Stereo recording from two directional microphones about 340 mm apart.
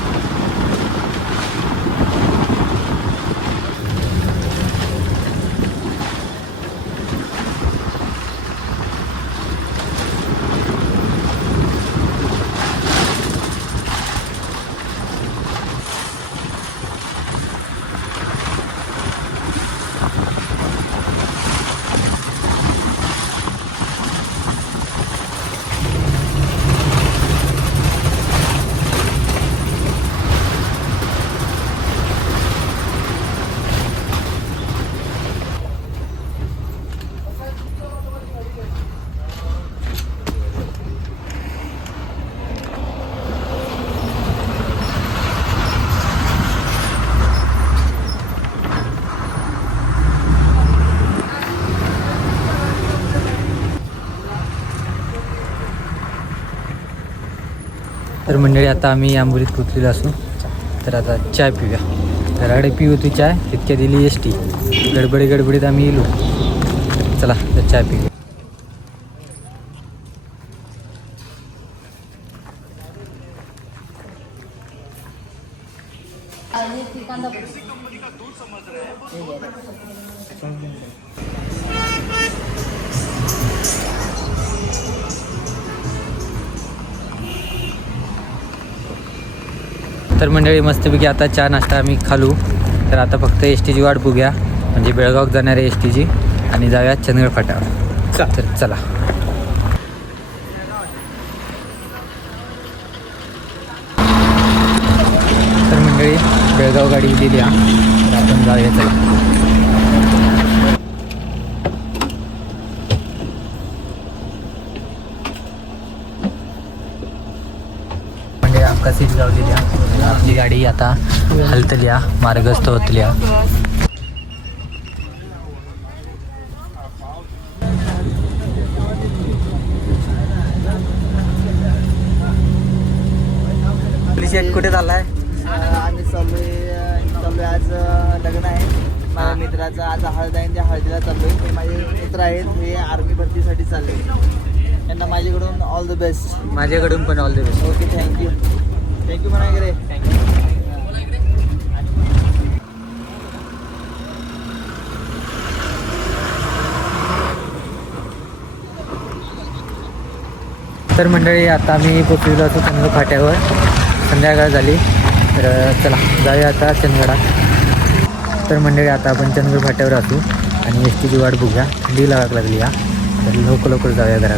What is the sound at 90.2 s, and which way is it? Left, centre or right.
Speech, centre.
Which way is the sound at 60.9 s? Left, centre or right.
Centre.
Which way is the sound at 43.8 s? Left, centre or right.
Centre.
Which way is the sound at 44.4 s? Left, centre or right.
Centre.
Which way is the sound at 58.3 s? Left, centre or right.
Centre.